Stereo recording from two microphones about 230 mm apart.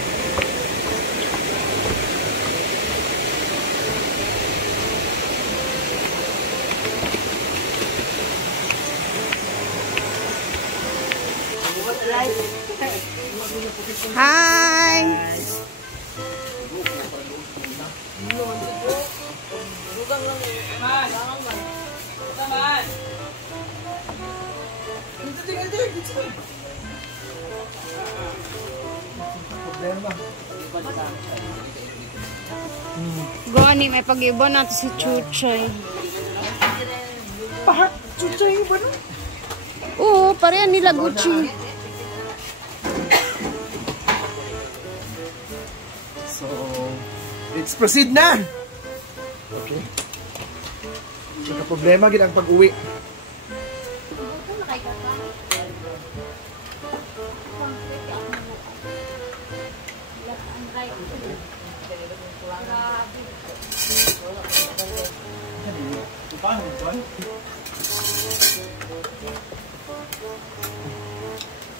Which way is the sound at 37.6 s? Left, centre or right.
Left.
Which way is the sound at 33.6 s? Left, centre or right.
Right.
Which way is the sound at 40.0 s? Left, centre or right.
Centre.